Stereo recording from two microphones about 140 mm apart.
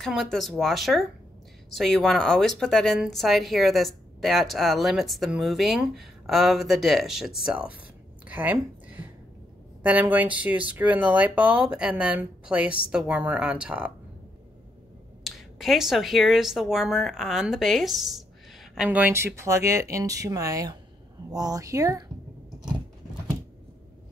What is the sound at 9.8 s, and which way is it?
Speech, 10° right (ahead or behind).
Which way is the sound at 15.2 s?
Centre (ahead or behind).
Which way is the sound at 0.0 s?
Centre (ahead or behind).